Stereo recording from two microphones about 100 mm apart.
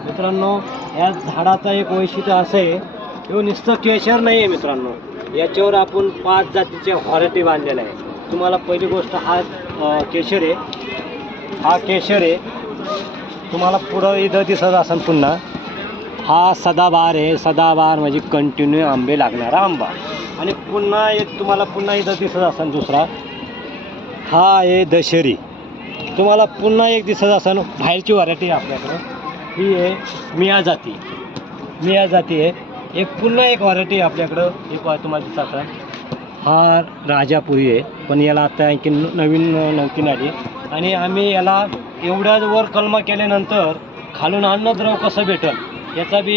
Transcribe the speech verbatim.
मित्रांनो, या झाडाचा एक वैशिष्ट्य असं आहे, तो नुसतं केशर नाही आहे मित्रांनो, याच्यावर आपण पाच जातीचे व्हरायटी बांधलेल्या आहे. तुम्हाला पहिली गोष्ट हा केशर आहे, हा केशर आहे. तुम्हाला पुढं इथं दिसत असेल पुन्हा हा सदाबहार आहे. सदाबहार म्हणजे कंटिन्यू आंबे लागणारा आंबा. आणि पुन्हा एक तुम्हाला पुन्हा इथं दिसत असेल दुसरा, हा आहे दशेरी. तुम्हाला पुन्हा एक दिसत असेल बाहेरची व्हरायटी आहे आपल्याकडं, ही आहे मिया जाती. मिया जाती आहे. एक पुन्हा एक व्हरायटी आहे आपल्याकडं, एक तुम्हाला दिसत असेल, हा राजापुरी आहे. पण याला आता आणखी नवीन नव्हती आली. आणि आम्ही याला एवढ्या वर कलमा केल्यानंतर खालून अन्नद्रव कसं भेटेल याचा बी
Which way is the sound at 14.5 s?
45° right (ahead or behind).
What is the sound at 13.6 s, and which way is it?
Speech, 30° right (ahead or behind).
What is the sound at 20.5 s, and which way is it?
Speech, 20° right (ahead or behind).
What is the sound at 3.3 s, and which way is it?
Speech, 75° right (ahead or behind).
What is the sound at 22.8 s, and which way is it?
Speech, 70° right (ahead or behind).